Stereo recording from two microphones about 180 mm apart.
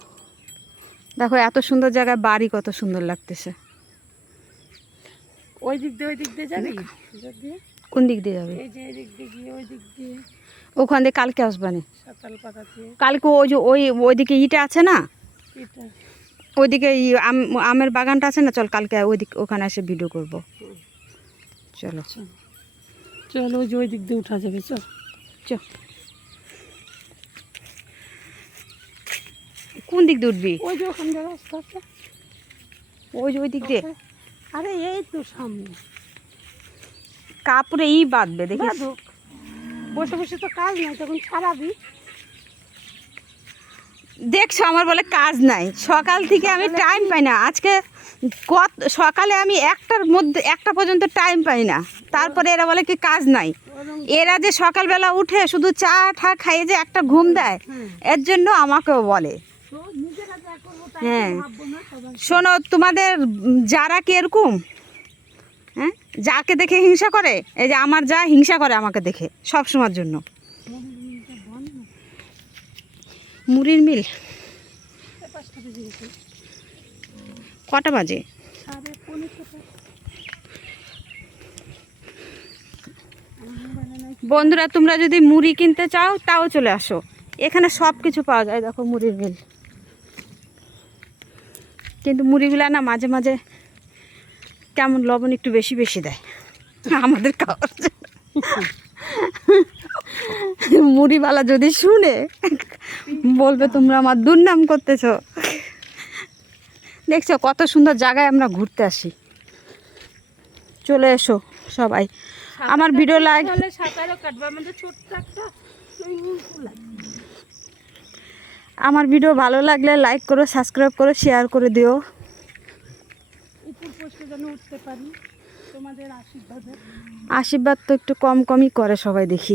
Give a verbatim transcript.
দেখো এত সুন্দর জায়গায় বাড়ি কত সুন্দর লাগতেছে। ওই দিক দিয়ে ওই দিক দিয়ে যাবি? কোন দিক দিয়ে যাবে? এই যে এই দিক দিয়ে গিয়ে ওই দিক দিয়ে ওখান দিয়ে কালকে আসবানে সাতাল পাতা দিয়ে। কালকে ওই যে ওই ওইদিকে ইটা আছে না, ইটা ওইদিকে আমের বাগানটা আছে না, চল কালকে ওইদিকে ওখানে এসে ভিডিও করব। চলো চলো ওই যে ওই দিক দিয়ে উঠা যাবে। চল চল। কোন দিক দিয়ে উঠবি? ওই যে ওখান দিয়ে রাস্তা আছে, ওই যে ওই দিক দিয়ে। আরে এই তো সামনে কাপড়ে ই বাঁধবে দেখি। বসে বসে তো কাজ নাই, তখন ছাড়াবি। দেখছো আমার বলে কাজ নাই, সকাল থেকে আমি টাইম পাই না। আজকে কত সকালে আমি একটার মধ্যে একটা পর্যন্ত টাইম পাই না, তারপরে এরা বলে কি কাজ নাই। এরা যে সকালবেলা উঠে শুধু চা ঠা খাইয়ে যে একটা ঘুম দেয়, এর জন্য আমাকেও বলে। হ্যাঁ শোনো, তোমাদের যারা কি এরকম, হ্যাঁ যাকে দেখে হিংসা করে, এই যে আমার যা হিংসা করে আমাকে দেখে সব সময়ের জন্য। মুড়ির মিল কটা বাজে? বন্ধুরা তোমরা যদি মুড়ি কিনতে চাও তাও চলে আসো, এখানে সব কিছু পাওয়া যায়। দেখো মুড়ির মিল, কিন্তু মুড়িগুলা না মাঝে মাঝে কেমন লবণ একটু বেশি বেশি দেয় আমাদের খাওয়ার জন্য। মুড়িওয়ালা যদি শুনে বলবে তোমরা আমার দুর্নাম করতেছ। দেখছো কত সুন্দর জায়গায় আমরা ঘুরতে আসি। চলে এসো সবাই, আমার ভিডিও লাইক আমার ভিডিও ভালো লাগলে লাইক করো, সাবস্ক্রাইব করো, শেয়ার করে দিও। আশীর্বাদ তো একটু কম কমই করে সবাই দেখি।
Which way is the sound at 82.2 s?
Centre (ahead or behind).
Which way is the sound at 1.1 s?
5° right (ahead or behind).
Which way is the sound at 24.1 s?
35° left (ahead or behind).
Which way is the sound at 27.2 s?
60° right (ahead or behind).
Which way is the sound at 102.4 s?
5° right (ahead or behind).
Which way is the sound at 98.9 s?
5° right (ahead or behind).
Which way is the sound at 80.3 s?
55° right (ahead or behind).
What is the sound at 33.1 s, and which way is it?
Speech, 5° left (ahead or behind).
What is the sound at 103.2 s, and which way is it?
Speech, 15° left (ahead or behind).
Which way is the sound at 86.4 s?
10° left (ahead or behind).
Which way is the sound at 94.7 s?
5° left (ahead or behind).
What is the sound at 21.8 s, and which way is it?
Speech, centre (ahead or behind).